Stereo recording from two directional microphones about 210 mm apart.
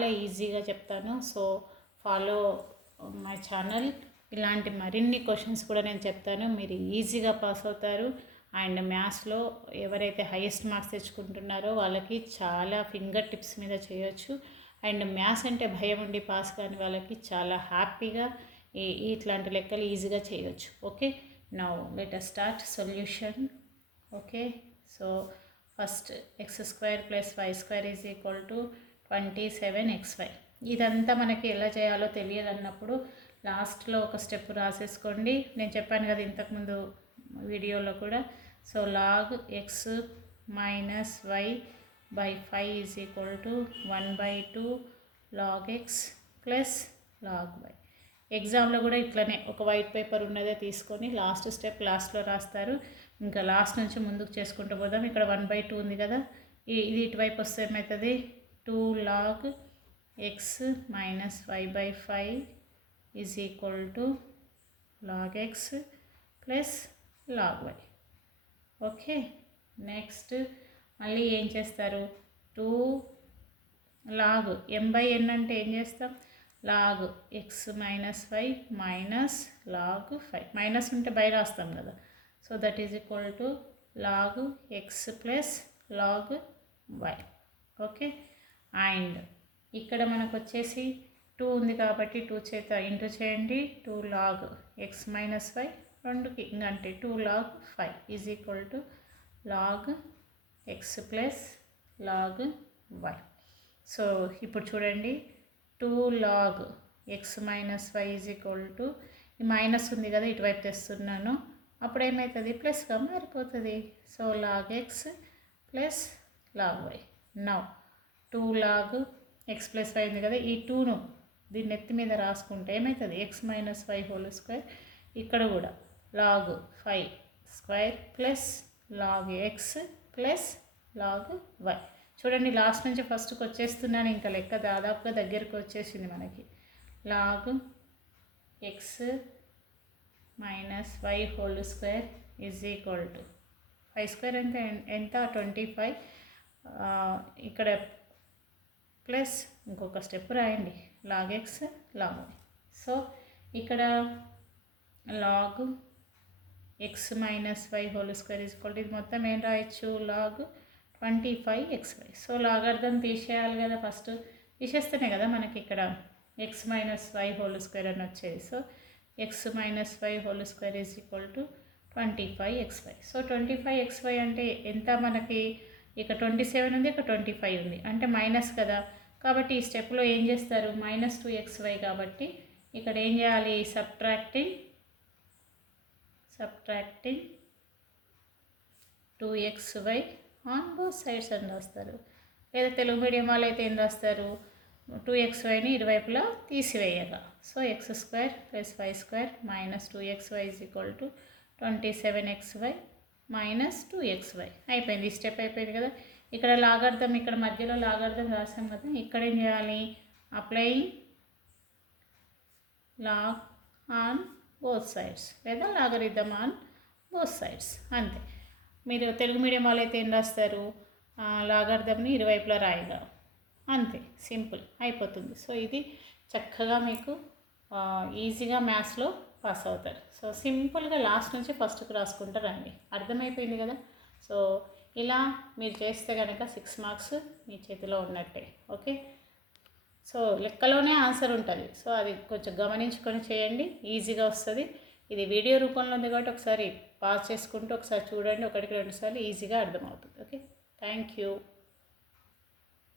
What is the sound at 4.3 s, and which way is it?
Speech, 40° right (ahead or behind).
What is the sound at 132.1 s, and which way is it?
A woman's voice, 45° right (ahead or behind).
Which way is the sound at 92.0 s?
45° right (ahead or behind).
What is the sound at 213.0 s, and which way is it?
A woman's voice, 45° right (ahead or behind).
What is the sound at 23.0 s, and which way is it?
A woman's voice, 50° right (ahead or behind).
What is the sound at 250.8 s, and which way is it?
A woman's voice, 25° right (ahead or behind).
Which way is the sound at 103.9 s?
45° right (ahead or behind).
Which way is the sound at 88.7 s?
45° right (ahead or behind).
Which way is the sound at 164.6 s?
45° right (ahead or behind).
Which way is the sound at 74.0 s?
45° right (ahead or behind).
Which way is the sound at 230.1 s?
25° right (ahead or behind).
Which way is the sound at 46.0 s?
40° right (ahead or behind).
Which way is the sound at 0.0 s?
35° right (ahead or behind).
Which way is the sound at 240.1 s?
25° right (ahead or behind).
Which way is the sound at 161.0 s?
45° right (ahead or behind).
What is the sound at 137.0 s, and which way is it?
A woman's voice, 45° right (ahead or behind).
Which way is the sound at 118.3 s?
45° right (ahead or behind).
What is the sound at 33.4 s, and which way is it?
A woman's voice, 45° right (ahead or behind).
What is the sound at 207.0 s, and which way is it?
A woman's voice, 45° right (ahead or behind).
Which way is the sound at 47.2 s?
40° right (ahead or behind).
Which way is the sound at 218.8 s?
35° right (ahead or behind).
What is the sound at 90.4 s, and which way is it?
A woman's voice, 45° right (ahead or behind).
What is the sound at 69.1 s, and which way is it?
A woman's voice, 45° right (ahead or behind).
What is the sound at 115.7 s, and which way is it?
A woman's voice, 40° right (ahead or behind).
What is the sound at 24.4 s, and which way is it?
A woman's voice, 50° right (ahead or behind).